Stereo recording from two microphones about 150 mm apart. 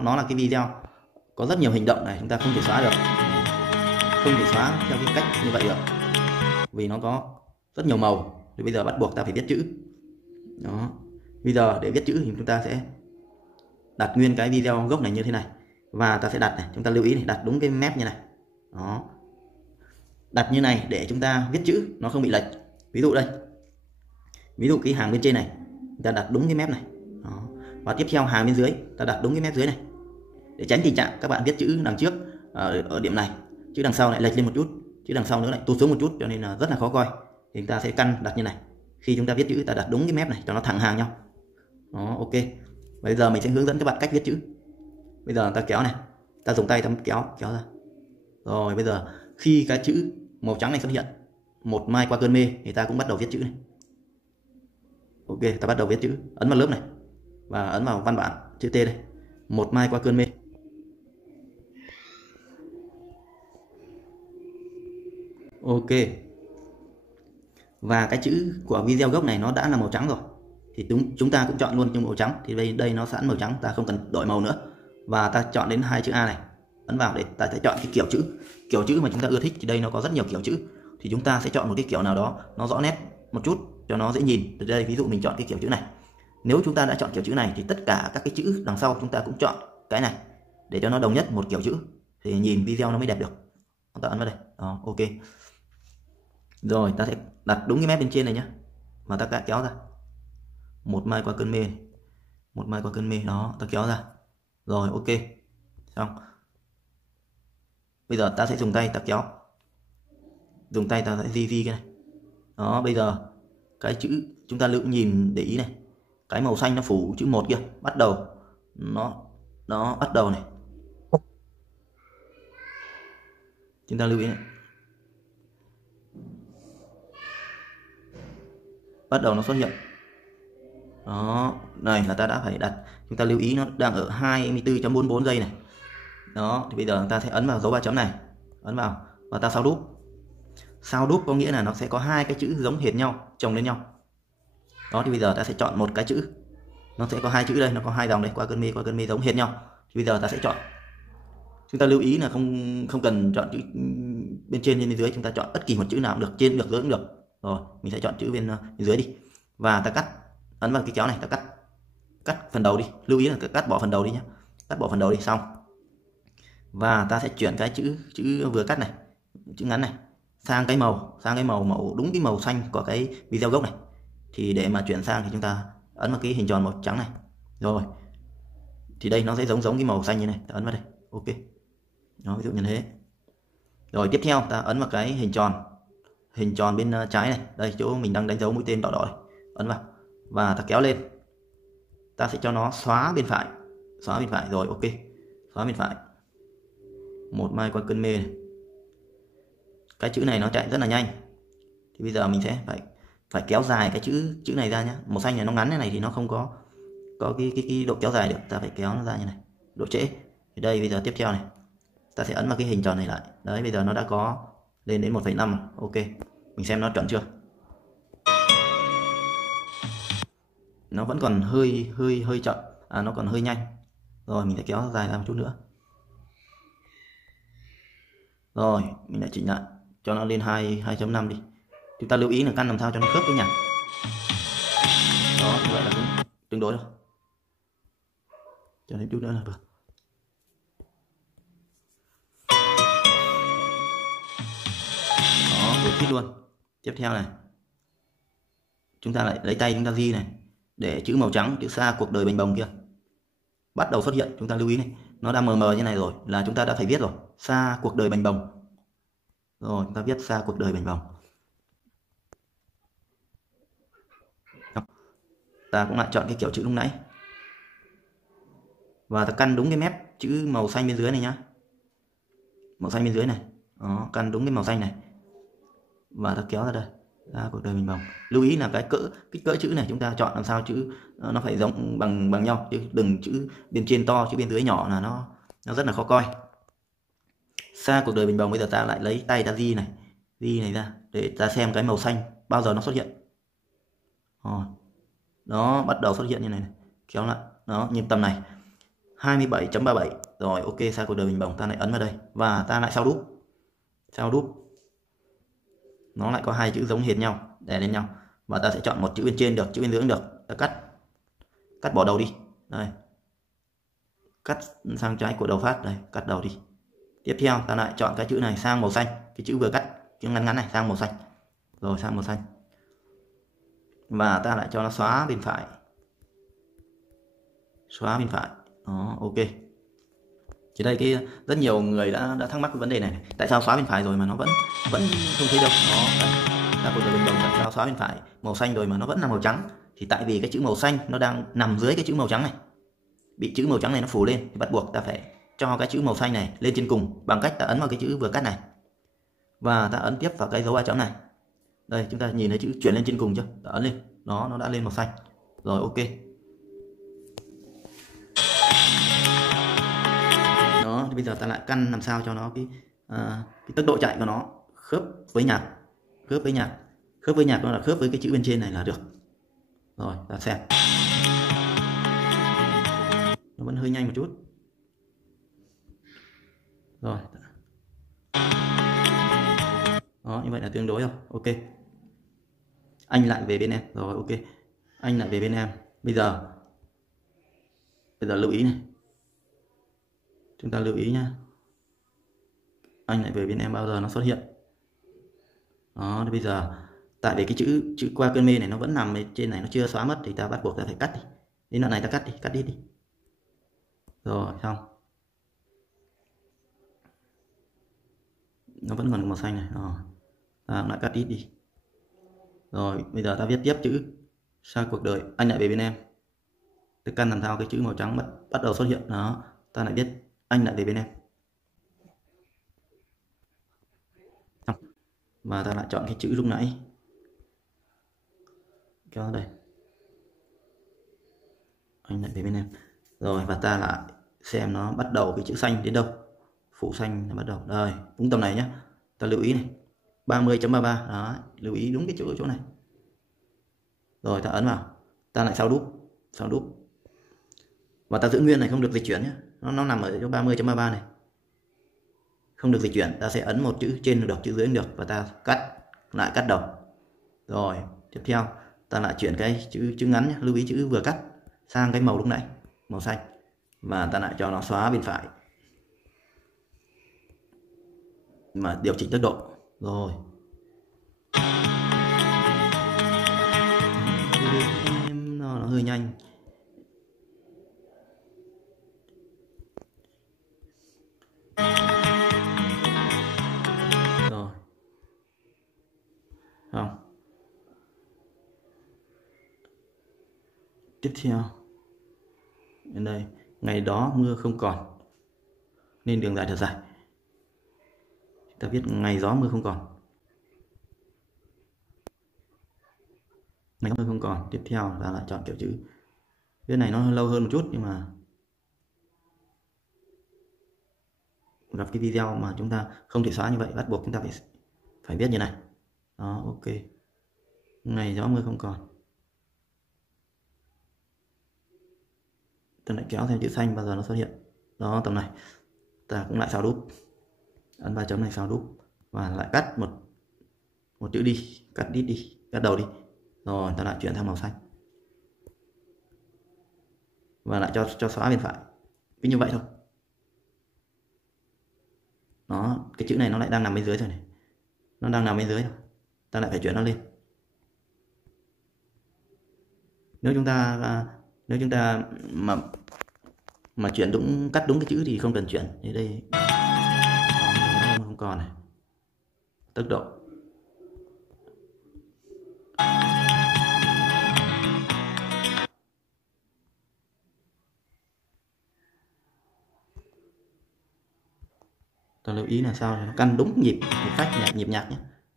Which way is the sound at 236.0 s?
Centre (ahead or behind).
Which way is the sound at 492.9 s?
5° right (ahead or behind).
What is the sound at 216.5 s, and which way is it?
Speech, centre (ahead or behind).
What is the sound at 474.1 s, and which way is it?
Music, centre (ahead or behind).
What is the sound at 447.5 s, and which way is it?
Clicking, 5° right (ahead or behind).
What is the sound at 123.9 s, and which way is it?
Speech, 10° right (ahead or behind).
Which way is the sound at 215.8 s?
Centre (ahead or behind).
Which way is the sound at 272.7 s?
10° right (ahead or behind).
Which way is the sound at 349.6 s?
10° right (ahead or behind).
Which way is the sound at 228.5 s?
Centre (ahead or behind).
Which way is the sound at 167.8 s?
Centre (ahead or behind).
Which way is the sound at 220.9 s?
Centre (ahead or behind).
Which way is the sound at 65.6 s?
5° right (ahead or behind).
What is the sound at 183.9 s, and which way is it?
A man's voice, centre (ahead or behind).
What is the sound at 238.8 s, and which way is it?
Speech, 5° left (ahead or behind).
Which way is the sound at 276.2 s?
10° right (ahead or behind).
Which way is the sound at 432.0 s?
10° right (ahead or behind).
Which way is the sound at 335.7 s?
Centre (ahead or behind).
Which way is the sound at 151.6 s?
5° right (ahead or behind).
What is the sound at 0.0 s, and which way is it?
Speech, centre (ahead or behind).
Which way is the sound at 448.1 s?
Centre (ahead or behind).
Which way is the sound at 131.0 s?
10° right (ahead or behind).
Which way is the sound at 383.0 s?
5° right (ahead or behind).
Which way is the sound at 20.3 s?
5° right (ahead or behind).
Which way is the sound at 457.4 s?
Centre (ahead or behind).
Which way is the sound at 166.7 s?
5° right (ahead or behind).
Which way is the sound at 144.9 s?
5° right (ahead or behind).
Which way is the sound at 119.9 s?
10° right (ahead or behind).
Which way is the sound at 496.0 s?
Centre (ahead or behind).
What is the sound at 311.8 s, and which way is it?
Speech, centre (ahead or behind).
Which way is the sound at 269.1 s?
10° right (ahead or behind).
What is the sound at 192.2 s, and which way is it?
Speech, centre (ahead or behind).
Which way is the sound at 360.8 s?
Centre (ahead or behind).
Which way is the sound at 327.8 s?
Centre (ahead or behind).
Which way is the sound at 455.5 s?
5° right (ahead or behind).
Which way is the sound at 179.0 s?
5° right (ahead or behind).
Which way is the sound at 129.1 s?
10° right (ahead or behind).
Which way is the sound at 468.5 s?
Centre (ahead or behind).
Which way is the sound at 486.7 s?
Centre (ahead or behind).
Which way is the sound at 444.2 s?
5° right (ahead or behind).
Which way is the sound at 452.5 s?
5° right (ahead or behind).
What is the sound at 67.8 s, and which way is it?
Speech, 5° right (ahead or behind).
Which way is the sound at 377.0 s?
Centre (ahead or behind).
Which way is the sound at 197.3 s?
5° right (ahead or behind).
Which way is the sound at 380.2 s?
5° right (ahead or behind).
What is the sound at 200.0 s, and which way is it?
Speech, 5° right (ahead or behind).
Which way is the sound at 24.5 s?
10° right (ahead or behind).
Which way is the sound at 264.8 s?
5° right (ahead or behind).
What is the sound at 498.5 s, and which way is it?
Speech, 5° right (ahead or behind).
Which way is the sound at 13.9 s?
5° right (ahead or behind).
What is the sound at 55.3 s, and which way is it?
Speech, centre (ahead or behind).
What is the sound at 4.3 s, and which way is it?
Speech, centre (ahead or behind).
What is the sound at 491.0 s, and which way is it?
Speech, 5° right (ahead or behind).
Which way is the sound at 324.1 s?
Centre (ahead or behind).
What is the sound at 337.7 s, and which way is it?
Speech, centre (ahead or behind).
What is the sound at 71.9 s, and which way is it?
Speech, centre (ahead or behind).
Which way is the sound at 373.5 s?
5° right (ahead or behind).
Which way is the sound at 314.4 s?
Centre (ahead or behind).